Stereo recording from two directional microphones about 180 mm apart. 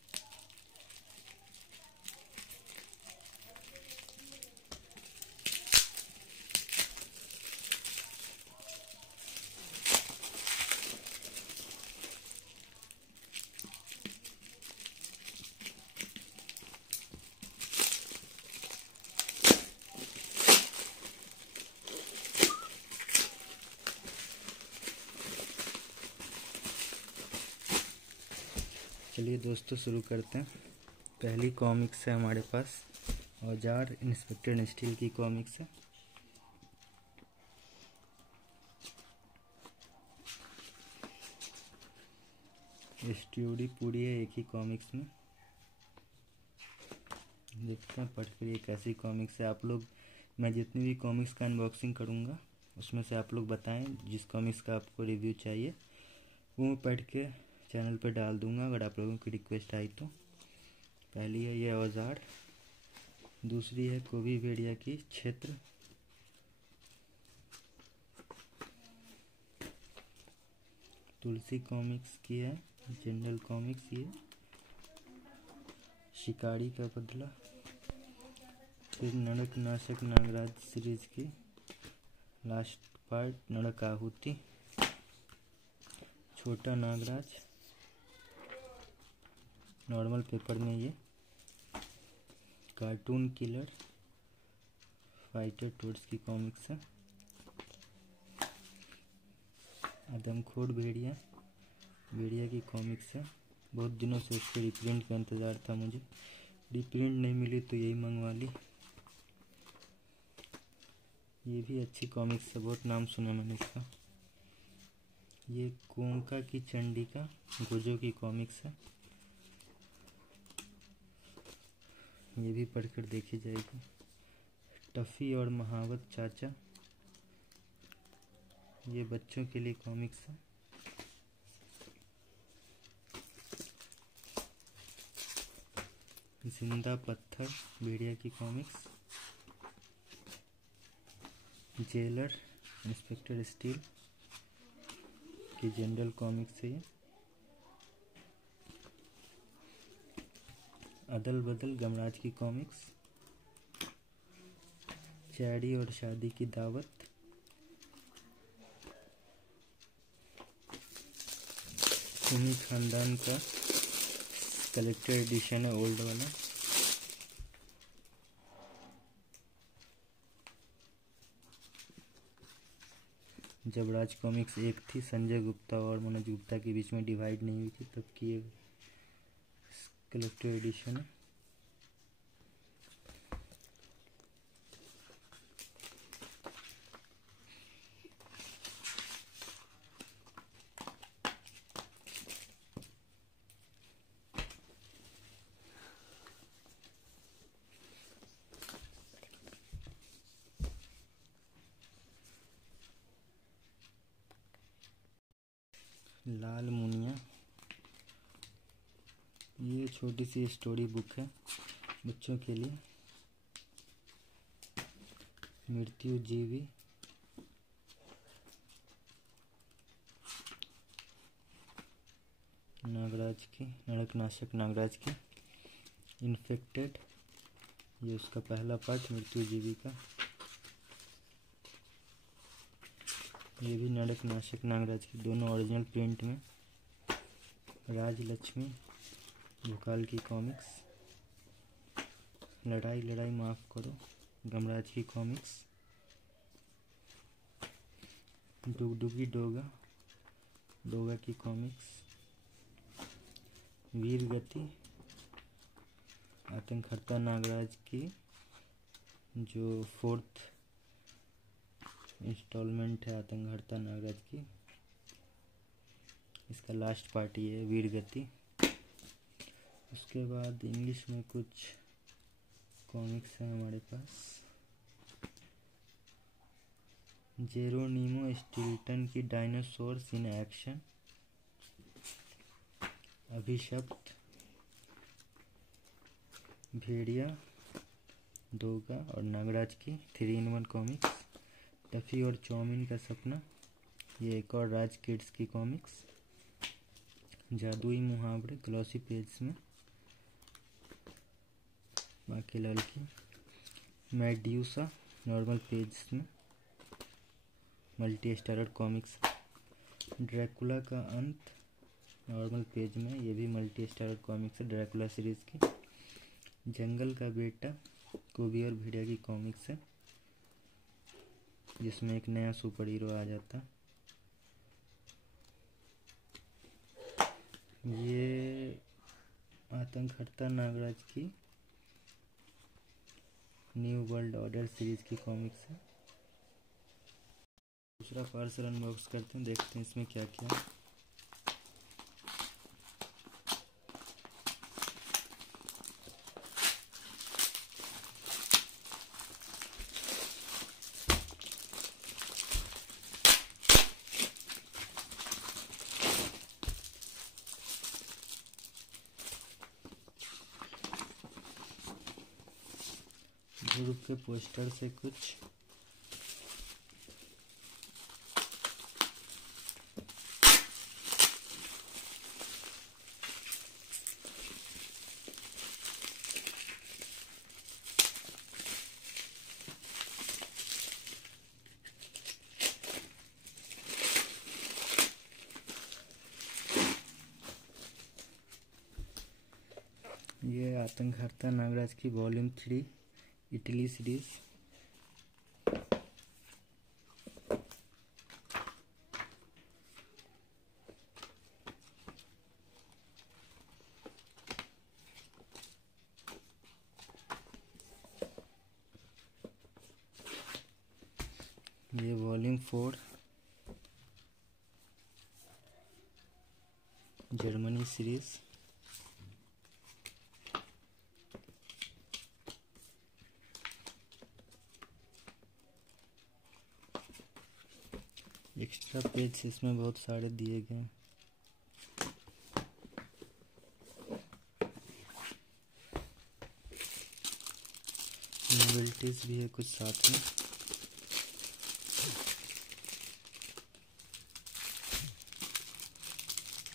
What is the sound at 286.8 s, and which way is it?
Speech, 50° right (ahead or behind).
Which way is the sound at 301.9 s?
45° right (ahead or behind).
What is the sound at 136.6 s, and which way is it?
Speech, 45° right (ahead or behind).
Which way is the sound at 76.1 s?
35° right (ahead or behind).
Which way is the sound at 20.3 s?
40° right (ahead or behind).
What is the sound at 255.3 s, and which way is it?
Biting, 35° right (ahead or behind).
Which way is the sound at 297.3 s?
55° right (ahead or behind).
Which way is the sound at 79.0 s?
40° right (ahead or behind).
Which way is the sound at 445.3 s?
25° right (ahead or behind).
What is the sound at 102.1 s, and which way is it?
Speech, 40° right (ahead or behind).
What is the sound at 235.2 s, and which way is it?
Speech, 45° right (ahead or behind).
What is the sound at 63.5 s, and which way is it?
Speech, 50° right (ahead or behind).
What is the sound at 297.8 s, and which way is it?
Speech, 55° right (ahead or behind).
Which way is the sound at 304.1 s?
55° right (ahead or behind).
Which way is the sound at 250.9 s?
40° right (ahead or behind).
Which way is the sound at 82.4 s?
40° right (ahead or behind).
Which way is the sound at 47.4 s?
35° right (ahead or behind).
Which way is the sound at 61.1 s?
40° right (ahead or behind).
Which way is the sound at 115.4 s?
40° right (ahead or behind).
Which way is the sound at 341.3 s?
15° right (ahead or behind).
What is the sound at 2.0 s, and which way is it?
Crumpling, 40° right (ahead or behind).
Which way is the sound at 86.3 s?
45° right (ahead or behind).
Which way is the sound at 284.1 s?
50° right (ahead or behind).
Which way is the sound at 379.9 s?
35° right (ahead or behind).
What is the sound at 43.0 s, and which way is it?
Speech, 45° right (ahead or behind).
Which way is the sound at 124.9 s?
45° right (ahead or behind).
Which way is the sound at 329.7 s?
50° right (ahead or behind).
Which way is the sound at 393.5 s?
50° right (ahead or behind).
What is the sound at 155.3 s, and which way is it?
Speech, 45° right (ahead or behind).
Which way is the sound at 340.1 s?
35° right (ahead or behind).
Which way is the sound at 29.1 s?
50° right (ahead or behind).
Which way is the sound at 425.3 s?
40° right (ahead or behind).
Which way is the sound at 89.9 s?
40° right (ahead or behind).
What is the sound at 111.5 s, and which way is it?
Speech, 45° right (ahead or behind).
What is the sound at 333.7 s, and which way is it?
Speech, 55° right (ahead or behind).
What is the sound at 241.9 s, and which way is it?
Speech, 35° right (ahead or behind).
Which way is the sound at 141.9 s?
50° right (ahead or behind).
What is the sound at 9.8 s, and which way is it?
Crumpling, 40° right (ahead or behind).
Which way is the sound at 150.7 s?
45° right (ahead or behind).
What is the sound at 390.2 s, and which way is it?
Speech, 55° right (ahead or behind).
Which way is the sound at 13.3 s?
40° right (ahead or behind).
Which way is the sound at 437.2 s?
30° right (ahead or behind).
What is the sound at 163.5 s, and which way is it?
Crumpling, 20° right (ahead or behind).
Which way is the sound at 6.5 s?
40° right (ahead or behind).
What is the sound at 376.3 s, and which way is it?
Crumpling, 45° right (ahead or behind).